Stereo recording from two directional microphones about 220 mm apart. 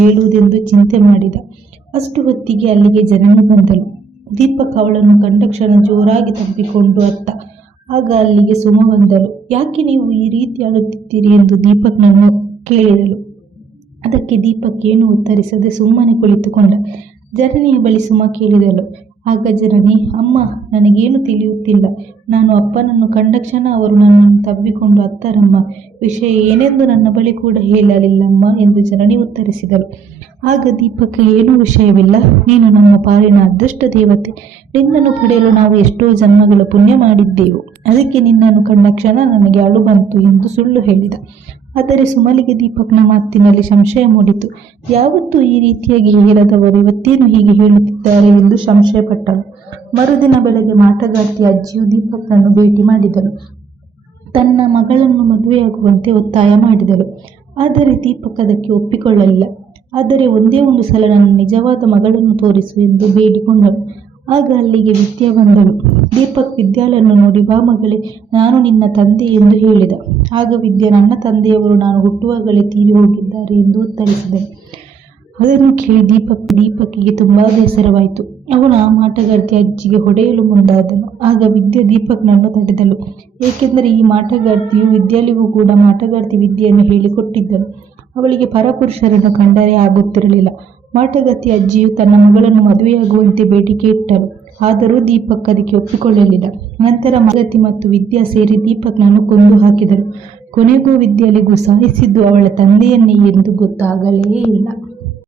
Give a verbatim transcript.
ಹೇಳುವುದೆಂದು ಚಿಂತೆ ಮಾಡಿದ. ಅಷ್ಟು ಹೊತ್ತಿಗೆ ಅಲ್ಲಿಗೆ ಜನನಿ ಬಂದಳು. ದೀಪಕ್ ಅವಳನ್ನು ಕಂಡ ಕ್ಷಣ ಜೋರಾಗಿ ತಪ್ಪಿಕೊಂಡು ಅತ್ತ. ಆಗ ಅಲ್ಲಿಗೆ ಸುಮ ಬಂದಳು. ಯಾಕೆ ನೀವು ಈ ರೀತಿ ಅಳುತ್ತಿದ್ದೀರಿ ಎಂದು ದೀಪಕ್ನನ್ನು ಕೇಳಿದಳು. ಅದಕ್ಕೆ ದೀಪಕ್ ಏನು ಉತ್ತರಿಸದೆ ಸುಮ್ಮನೆ ಕುಳಿತುಕೊಂಡ. ಜನನಿಯ ಬಳಿ ಸುಮ ಕೇಳಿದಳು. ಆಗ ಜನನಿ, ಅಮ್ಮ, ನನಗೇನು ತಿಳಿಯುತ್ತಿಲ್ಲ. ನಾನು ಅಪ್ಪನನ್ನು ಕಂಡ ಕ್ಷಣ ಅವರು ನನ್ನನ್ನು ತಬ್ಬಿಕೊಂಡು ಅತ್ತರಮ್ಮ. ವಿಷಯ ಏನೆಂದು ನನ್ನ ಬಳಿ ಕೂಡ ಹೇಳಲಿಲ್ಲಮ್ಮ ಎಂದು ಜನನಿ ಉತ್ತರಿಸಿದಳು. ಆಗ ದೀಪಕ್, ಏನೂ ವಿಷಯವಿಲ್ಲ. ನೀನು ನಮ್ಮ ಪಾಲಿನ ಅದೃಷ್ಟ ದೇವತೆ. ನಿನ್ನನ್ನು ಪಡೆಯಲು ನಾವು ಎಷ್ಟೋ ಜನ್ಮಗಳ ಪುಣ್ಯ ಮಾಡಿದ್ದೆವು. ಅದಕ್ಕೆ ನಿನ್ನನ್ನು ಕಂಡ ಕ್ಷಣ ನನಗೆ ಅಳು ಬಂತು ಎಂದು ಸುಳ್ಳು ಹೇಳಿದ. ಆದರೆ ಸುಮಲಿಗೆ ದೀಪಕ್ನ ಮಾತಿನಲ್ಲಿ ಸಂಶಯ ಮೂಡಿತು. ಯಾವತ್ತೂ ಈ ರೀತಿಯಾಗಿ ಹೇಳದವರು ಇವತ್ತೇನು ಹೀಗೆ ಹೇಳುತ್ತಿದ್ದಾರೆ ಎಂದು ಸಂಶಯಪಟ್ಟಳು. ಮರುದಿನ ಬೆಳಗ್ಗೆ ಮಾಟಗಾರ್ತಿ ಅಜ್ಜಿಯು ದೀಪಕ್ನನ್ನು ಭೇಟಿ ಮಾಡಿದಳು. ತನ್ನ ಮಗಳನ್ನು ಮದುವೆಯಾಗುವಂತೆ ಒತ್ತಾಯ ಮಾಡಿದಳು. ಆದರೆ ದೀಪಕ್ ಅದಕ್ಕೆ ಒಪ್ಪಿಕೊಳ್ಳಲಿಲ್ಲ. ಆದರೆ ಒಂದೇ ಒಂದು ಸಲ ನನ್ನ ನಿಜವಾದ ಮಗಳನ್ನು ತೋರಿಸು ಎಂದು ಬೇಡಿಕೊಂಡಳು. ಆಗ ಅಲ್ಲಿಗೆ ವಿದ್ಯಾ ಬಂದಳು. ದೀಪಕ್ ವಿದ್ಯಾಳನ್ನು ನೋಡಿ, ಬಾ ಮಗಳೇ, ನಾನು ನಿನ್ನ ತಂದೆ ಎಂದು ಹೇಳಿದ. ಆಗ ವಿದ್ಯಾ, ನನ್ನ ತಂದೆಯವರು ನಾನು ಹುಟ್ಟುವಾಗಲೇ ತೀರಿ ಹೋಗಿದ್ದಾರೆ ಎಂದು ಉತ್ತರಿಸಿದಳು. ಅದನ್ನು ಕೇಳಿ ದೀಪಕ್ ದೀಪಕ್ಕಿಗೆ ತುಂಬಾ ಬೇಸರವಾಯಿತು. ಅವನು ಆ ಮಾಟಗಾರ್ತಿ ಅಜ್ಜಿಗೆ ಹೊಡೆಯಲು ಮುಂದಾದನು. ಆಗ ವಿದ್ಯಾ ದೀಪಕ್ನನ್ನು ತಡೆದಳು. ಏಕೆಂದರೆ ಈ ಮಾಟಗಾರ್ತಿಯು ವಿದ್ಯಾಳಿಗೂ ಕೂಡ ಮಾಟಗಾರ್ತಿ ವಿದ್ಯೆಯನ್ನು ಹೇಳಿಕೊಟ್ಟಿದ್ದಳು. ಅವಳಿಗೆ ಪರಪುರುಷರನ್ನು ಕಂಡರೆ ಆಗುತ್ತಿರಲಿಲ್ಲ. ಮಾಟಗಾರ್ತಿ ಅಜ್ಜಿಯು ತನ್ನ ಮಗಳನ್ನು ಮದುವೆಯಾಗುವಂತೆ ಬೇಡಿಕೆ ಇಟ್ಟರು. ಆದರೂ ದೀಪಕ್ ಅದಕ್ಕೆ ಒಪ್ಪಿಕೊಳ್ಳಲಿಲ್ಲ. ನಂತರ ಮಾಟಗಾರ್ತಿ ಮತ್ತು ವಿದ್ಯಾ ಸೇರಿ ದೀಪಕ್ನನ್ನು ಕೊಂದು ಹಾಕಿದರು. ಕೊನೆಗೂ ವಿದ್ಯಾಳಿಗೂ ಸಾಯಿಸಿದ್ದು ಅವಳ ತಂದೆಯನ್ನೇ ಎಂದು ಗೊತ್ತಾಗಲೇ ಇಲ್ಲ.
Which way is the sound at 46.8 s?
35° right (ahead or behind).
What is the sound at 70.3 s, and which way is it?
A woman's voice, 20° right (ahead or behind).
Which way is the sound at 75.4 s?
35° right (ahead or behind).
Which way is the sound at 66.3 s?
20° right (ahead or behind).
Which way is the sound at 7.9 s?
30° right (ahead or behind).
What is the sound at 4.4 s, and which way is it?
A woman's voice, 30° right (ahead or behind).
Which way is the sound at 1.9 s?
25° right (ahead or behind).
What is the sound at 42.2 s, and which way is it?
Speech, 30° right (ahead or behind).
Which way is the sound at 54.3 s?
25° right (ahead or behind).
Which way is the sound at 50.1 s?
15° right (ahead or behind).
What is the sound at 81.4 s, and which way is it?
A woman's voice, 25° right (ahead or behind).